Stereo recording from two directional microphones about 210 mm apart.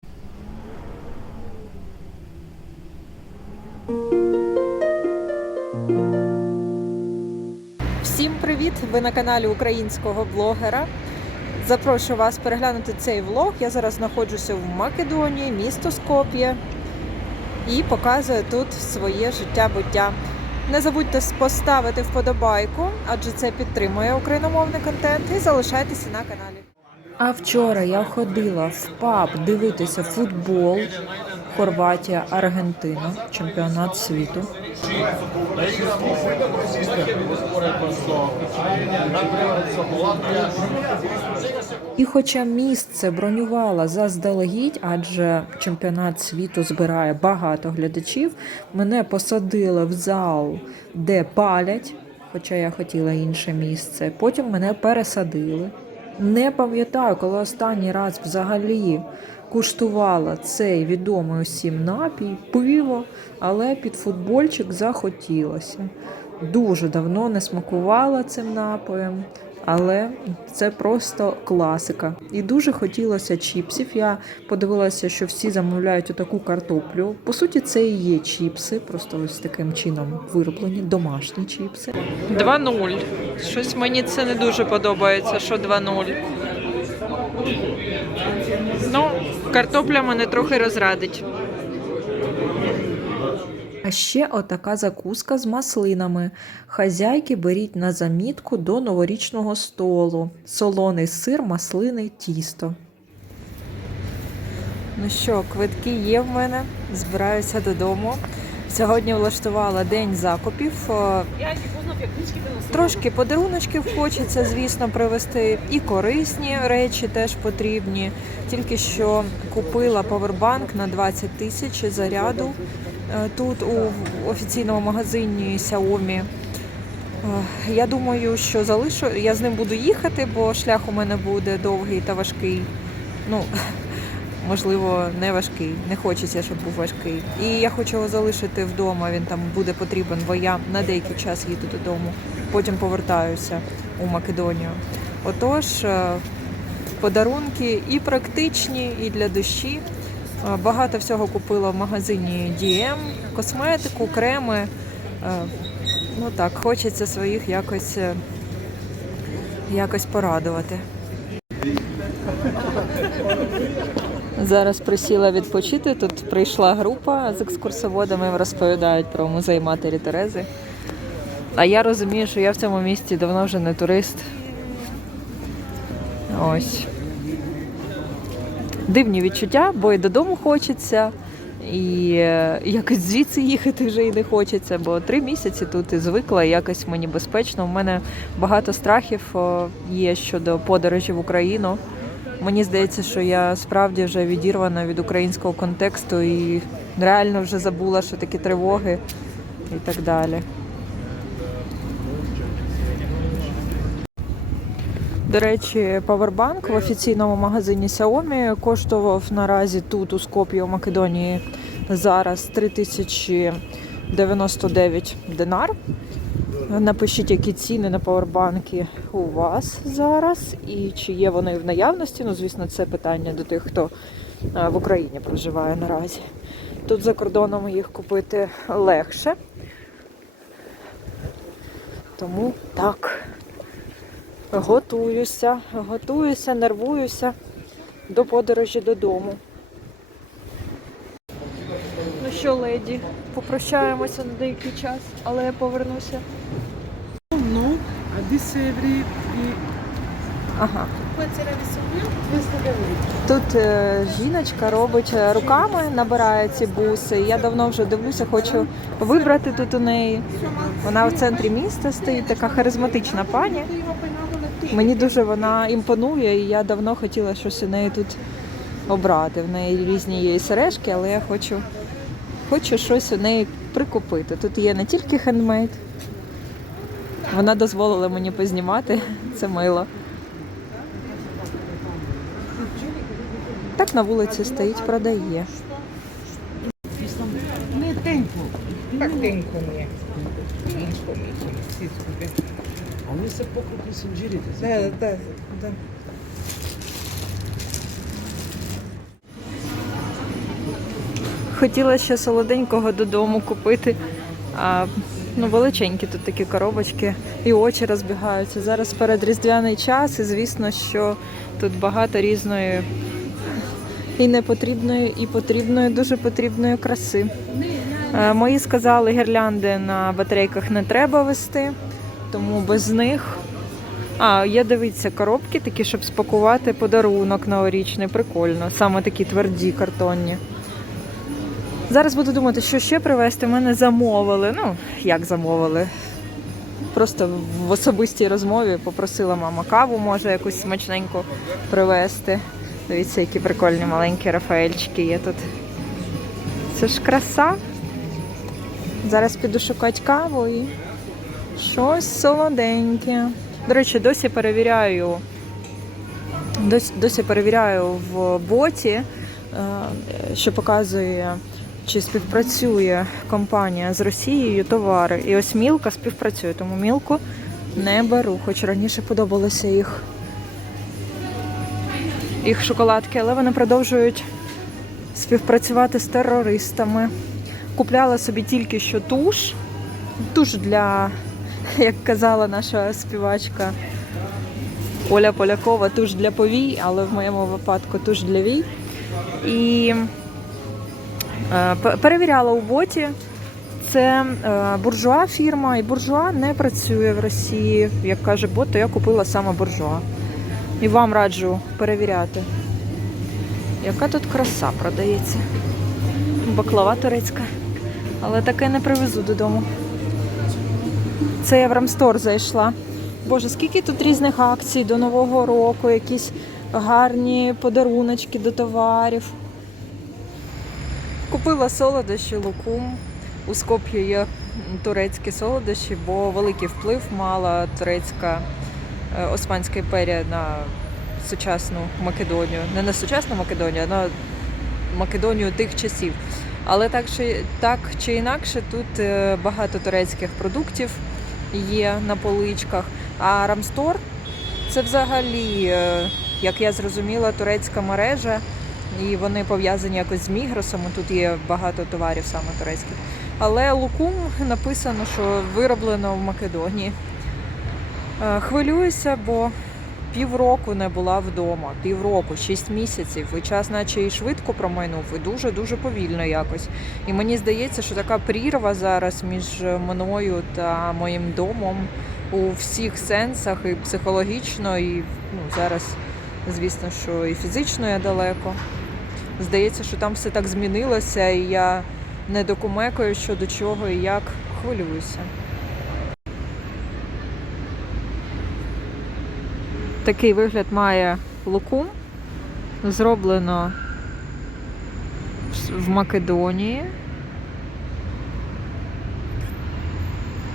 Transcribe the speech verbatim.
Всім привіт! Ви на каналі українського блогера. Запрошую вас переглянути цей влог. Я зараз знаходжуся в Македонії, місто Скоп'є, і показую тут своє життя-буття. Не забудьте поставити вподобайку, адже це підтримує україномовний контент, і залишайтеся на каналі. А вчора я ходила в паб дивитися футбол. Хорватія, Аргентина, чемпіонат світу. І хоча місце бронювала заздалегідь, адже чемпіонат світу збирає багато глядачів, мене посадили в зал, де палять, хоча я хотіла інше місце. Потім мене пересадили. Не пам'ятаю, коли останній раз взагалі куштувала цей відомий усім напій, пиво, але під футбольчик захотілося. Дуже давно не смакувала цим напоєм, але це просто класика. І дуже хотілося чіпсів. Я подивилася, що всі замовляють отаку картоплю. По суті, це і є чіпси, просто ось таким чином вироблені, домашні чіпси. два нуль. Щось мені це не дуже подобається, що два нуль. Ну, картопля мене трохи розрадить. А ще отака закуска з маслинами. Хазяйки, беріть на замітку до новорічного столу. Солоний сир, маслини, тісто. Ну що, квитки є в мене. Збираюся додому. Сьогодні влаштувала день закупів. Трошки подаруночків хочеться, звісно, привезти. І корисні речі теж потрібні. Тільки що купила павербанк на двадцять тисяч заряду тут у офіційному магазині Xiaomi. Я думаю, що залишу, я з ним буду їхати, бо шлях у мене буде довгий та важкий. Ну, можливо, не важкий. Не хочеться, щоб був важкий. І я хочу його залишити вдома, він там буде потрібен, бо я на деякий час їду додому. Потім повертаюся у Македонію. Отож, подарунки і практичні, і для душі. Багато всього купила в магазині ді ем, косметику, креми. Ну так, хочеться своїх якось, якось порадувати. Зараз присіла відпочити, тут прийшла група з екскурсоводами, розповідають про музей Матері Терези. А я розумію, що я в цьому місті давно вже не турист. Ось. Дивні відчуття, бо і додому хочеться, і якось звідси їхати вже і не хочеться, бо три місяці тут і звикла, і якось мені безпечно. У мене багато страхів є щодо подорожі в Україну. Мені здається, що я справді вже відірвана від українського контексту і реально вже забула, що такі тривоги і так далі. До речі, павербанк в офіційному магазині Xiaomi коштував наразі тут, у Скоп'ї, у Македонії, зараз три тисячі дев'яносто дев'ять динар. Напишіть, які ціни на павербанки у вас зараз і чи є вони в наявності. Ну, звісно, це питання до тих, хто в Україні проживає наразі. Тут за кордоном їх купити легше. Тому так. Готуюся, готуюся, нервуюся до подорожі додому. Ну що, леді, попрощаємося на деякий час, але я повернуся. Ну, а десеврі і... Ага. Тут е, жіночка робить руками, набирає ці буси. Я давно вже дивлюся, хочу вибрати тут у неї. Вона в центрі міста стоїть, така харизматична пані. Мені дуже вона імпонує, і я давно хотіла щось у неї тут обрати. В неї різні є сережки, але я хочу, хочу щось у неї прикупити. Тут є не тільки хендмейд. Вона дозволила мені познімати, це мило. Так на вулиці стоїть, продає. Не тенько. Так тенько не. А вони все покупні синжирити. Так, так, так. Хотіла ще солоденького додому купити. А, ну, величенькі тут такі коробочки. І очі розбігаються. Зараз передріздвяний час, і звісно, що тут багато різної і непотрібної, і потрібної, дуже потрібної краси. А, мої сказали, гірлянди на батарейках не треба вести, тому без них. А, є, дивіться, коробки такі, щоб спакувати подарунок новорічний. Прикольно. Саме такі тверді, картонні. Зараз буду думати, що ще привезти. Мене замовили. Ну, як замовили? Просто в особистій розмові попросила мама каву, може, якусь смачненьку привезти. Дивіться, які прикольні маленькі рафаельчики є тут. Це ж краса. Зараз піду шукати каву і щось солоденьке. До речі, досі перевіряю, досі, досі перевіряю в боті, що показує, чи співпрацює компанія з Росією товари. І ось Мілка співпрацює, тому Мілку не беру, хоч раніше подобалося їх, їх шоколадки, але вони продовжують співпрацювати з терористами. Купляла собі тільки що туш, туш для, як казала наша співачка Оля Полякова, туш для повій, але в моєму випадку туш для вій. І е, перевіряла у боті, це е, буржуа фірма, і буржуа не працює в Росії. Як каже бот, то я купила саме буржуа. І вам раджу перевіряти. Яка тут краса продається. Баклава турецька. Але таке не привезу додому. Це я в Рамстор зайшла. Боже, скільки тут різних акцій до Нового року, якісь гарні подаруночки до товарів. Купила солодощі лукум. У Скоп'ї є турецькі солодощі, бо великий вплив мала турецька Османська імперія на сучасну Македонію. Не на сучасну Македонію, а на Македонію тих часів. Але так чи, так чи інакше, тут багато турецьких продуктів є на поличках. А Рамстор – це взагалі, як я зрозуміла, турецька мережа. І вони пов'язані якось з Мігросом. Тут є багато товарів саме турецьких. Але лукум написано, що вироблено в Македонії. Хвилююся, бо півроку не була вдома. Півроку, шість місяців. І час наче і швидко промайнув, і дуже-дуже повільно якось. І мені здається, що така прірва зараз між мною та моїм домом у всіх сенсах, і психологічно, і ну, зараз, звісно, що і фізично я далеко. Здається, що там все так змінилося, і я не докумекаю, що до чого і як, хвилююся. Такий вигляд має лукум. Зроблено в Македонії.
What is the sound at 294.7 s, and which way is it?
Speech, 55° left (ahead or behind).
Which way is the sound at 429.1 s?
5° left (ahead or behind).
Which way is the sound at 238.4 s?
25° left (ahead or behind).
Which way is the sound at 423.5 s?
10° left (ahead or behind).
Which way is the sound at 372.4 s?
5° left (ahead or behind).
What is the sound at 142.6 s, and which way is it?
Speech, 15° left (ahead or behind).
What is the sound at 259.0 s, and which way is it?
Speech, 10° left (ahead or behind).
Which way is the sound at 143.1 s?
15° left (ahead or behind).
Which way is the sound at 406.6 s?
5° left (ahead or behind).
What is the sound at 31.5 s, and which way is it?
A woman's voice, 15° right (ahead or behind).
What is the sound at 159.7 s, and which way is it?
Speech, 10° left (ahead or behind).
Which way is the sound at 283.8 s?
20° left (ahead or behind).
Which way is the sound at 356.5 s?
15° left (ahead or behind).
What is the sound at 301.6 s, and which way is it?
Speech, 10° left (ahead or behind).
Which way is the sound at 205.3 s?
10° left (ahead or behind).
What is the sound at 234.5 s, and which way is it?
Speech, 15° left (ahead or behind).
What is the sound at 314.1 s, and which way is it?
Speech, 20° left (ahead or behind).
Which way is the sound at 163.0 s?
15° left (ahead or behind).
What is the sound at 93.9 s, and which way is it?
Speech, 15° right (ahead or behind).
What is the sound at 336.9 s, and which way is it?
Speech, 25° left (ahead or behind).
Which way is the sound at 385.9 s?
30° left (ahead or behind).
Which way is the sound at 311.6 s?
5° left (ahead or behind).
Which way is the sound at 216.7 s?
20° left (ahead or behind).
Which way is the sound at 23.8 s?
20° left (ahead or behind).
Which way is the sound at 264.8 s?
15° left (ahead or behind).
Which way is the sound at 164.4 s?
25° right (ahead or behind).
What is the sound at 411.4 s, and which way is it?
Speech, 10° left (ahead or behind).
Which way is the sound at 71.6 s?
20° right (ahead or behind).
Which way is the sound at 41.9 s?
15° right (ahead or behind).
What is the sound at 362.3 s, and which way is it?
Speech, 15° left (ahead or behind).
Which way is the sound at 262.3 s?
15° left (ahead or behind).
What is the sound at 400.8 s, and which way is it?
Speech, centre (ahead or behind).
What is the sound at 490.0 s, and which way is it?
Speech, 5° left (ahead or behind).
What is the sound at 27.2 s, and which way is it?
A woman's voice, 15° right (ahead or behind).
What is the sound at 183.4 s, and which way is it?
Speech, 25° left (ahead or behind).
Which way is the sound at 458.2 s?
10° left (ahead or behind).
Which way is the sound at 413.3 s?
35° left (ahead or behind).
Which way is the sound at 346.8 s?
5° left (ahead or behind).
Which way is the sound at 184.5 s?
5° left (ahead or behind).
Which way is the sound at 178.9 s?
10° left (ahead or behind).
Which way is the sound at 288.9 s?
50° left (ahead or behind).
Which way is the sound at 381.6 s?
15° left (ahead or behind).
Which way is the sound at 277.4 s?
25° left (ahead or behind).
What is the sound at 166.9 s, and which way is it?
Speech, 25° right (ahead or behind).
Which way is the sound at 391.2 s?
5° left (ahead or behind).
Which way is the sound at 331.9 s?
15° left (ahead or behind).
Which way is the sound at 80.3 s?
20° right (ahead or behind).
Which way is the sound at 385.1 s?
5° left (ahead or behind).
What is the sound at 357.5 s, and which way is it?
Speech, 10° left (ahead or behind).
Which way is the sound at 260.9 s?
15° left (ahead or behind).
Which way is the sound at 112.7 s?
10° left (ahead or behind).